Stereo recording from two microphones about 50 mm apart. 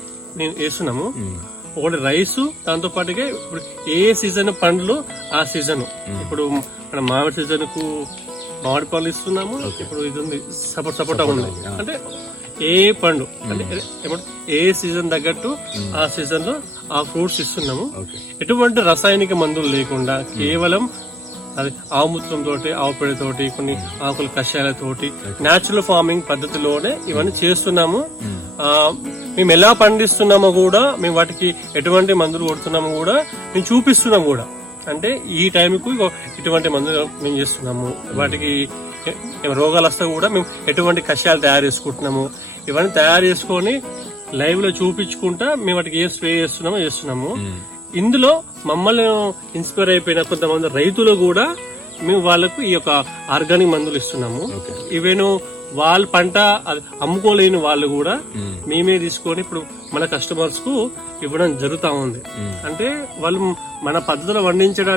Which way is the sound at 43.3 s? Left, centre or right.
Right.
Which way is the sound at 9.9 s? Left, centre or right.
Right.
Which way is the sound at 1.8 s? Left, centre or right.
Right.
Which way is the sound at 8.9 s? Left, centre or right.
Right.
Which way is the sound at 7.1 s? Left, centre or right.
Right.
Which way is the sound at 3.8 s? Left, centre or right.
Right.